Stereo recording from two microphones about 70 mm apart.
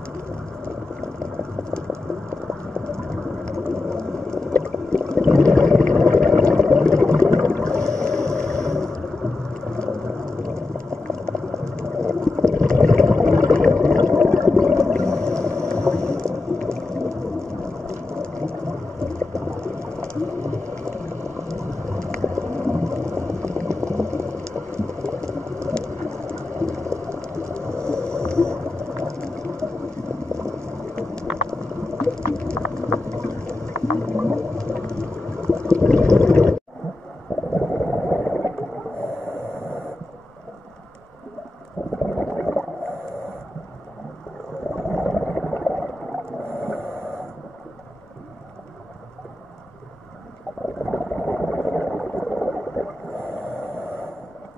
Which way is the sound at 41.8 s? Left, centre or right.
Centre.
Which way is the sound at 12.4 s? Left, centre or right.
Centre.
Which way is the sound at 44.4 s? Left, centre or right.
Centre.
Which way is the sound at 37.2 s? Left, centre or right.
Centre.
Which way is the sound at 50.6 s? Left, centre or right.
Centre.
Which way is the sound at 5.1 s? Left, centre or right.
Centre.